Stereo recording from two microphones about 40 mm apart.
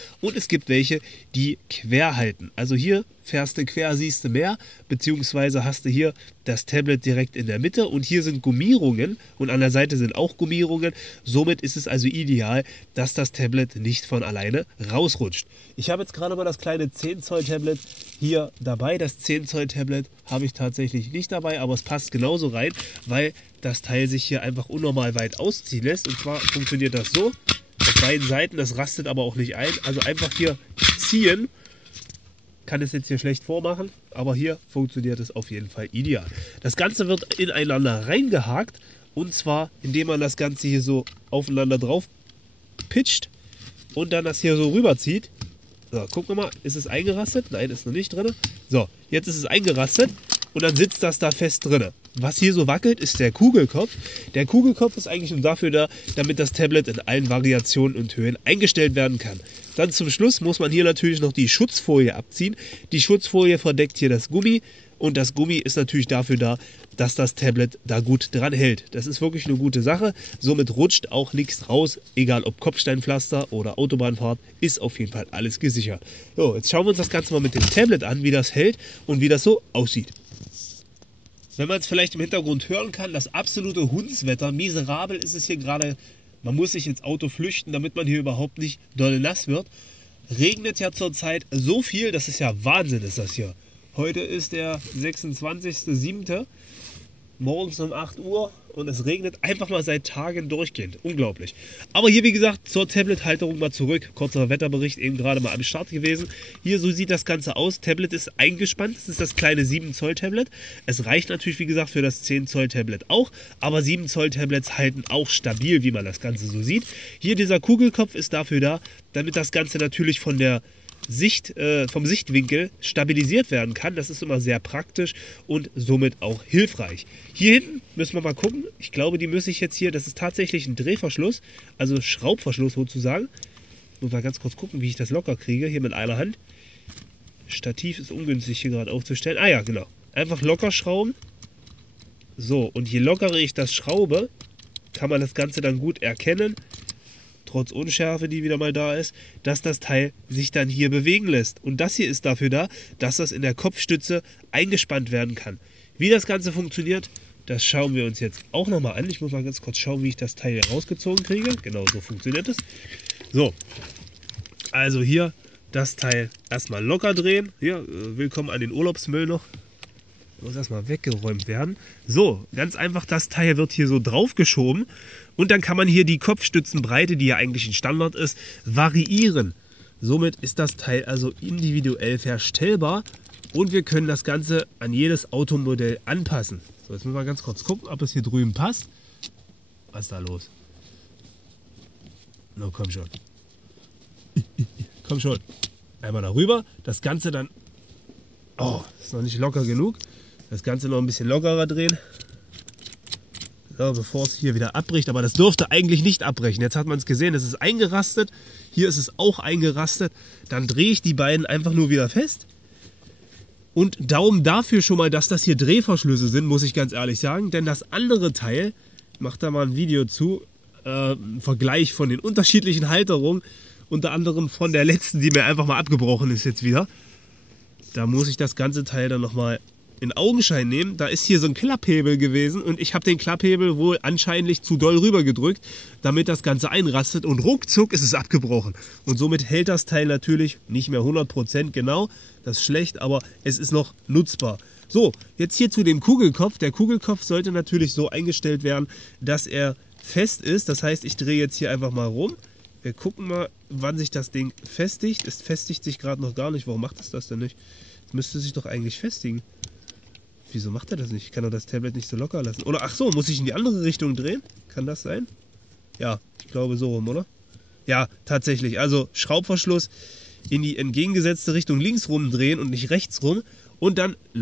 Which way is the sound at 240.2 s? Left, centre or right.
Left.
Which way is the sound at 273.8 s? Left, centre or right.
Left.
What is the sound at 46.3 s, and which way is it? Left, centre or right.
Speech, centre.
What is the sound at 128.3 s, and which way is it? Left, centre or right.
Speech, right.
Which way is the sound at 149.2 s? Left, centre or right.
Centre.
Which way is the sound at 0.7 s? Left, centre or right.
Centre.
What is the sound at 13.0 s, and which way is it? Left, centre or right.
A man's voice, centre.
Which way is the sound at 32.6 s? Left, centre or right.
Right.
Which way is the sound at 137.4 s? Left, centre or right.
Centre.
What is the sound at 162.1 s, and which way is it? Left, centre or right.
Speech, left.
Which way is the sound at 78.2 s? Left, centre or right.
Centre.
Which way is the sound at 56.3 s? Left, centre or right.
Centre.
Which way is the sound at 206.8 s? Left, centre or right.
Centre.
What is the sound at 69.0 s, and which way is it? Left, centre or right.
Speech, right.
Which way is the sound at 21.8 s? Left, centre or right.
Centre.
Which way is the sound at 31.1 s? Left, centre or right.
Centre.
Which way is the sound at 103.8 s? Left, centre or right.
Centre.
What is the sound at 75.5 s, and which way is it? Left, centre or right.
Speech, centre.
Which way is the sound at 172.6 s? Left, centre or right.
Centre.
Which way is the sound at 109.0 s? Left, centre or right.
Centre.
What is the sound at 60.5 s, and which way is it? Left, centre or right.
Speech, centre.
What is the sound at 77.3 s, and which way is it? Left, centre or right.
Speech, centre.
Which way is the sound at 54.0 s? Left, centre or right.
Centre.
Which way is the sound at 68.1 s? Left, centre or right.
Centre.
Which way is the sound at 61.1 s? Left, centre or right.
Centre.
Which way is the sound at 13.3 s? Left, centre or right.
Centre.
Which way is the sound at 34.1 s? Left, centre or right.
Centre.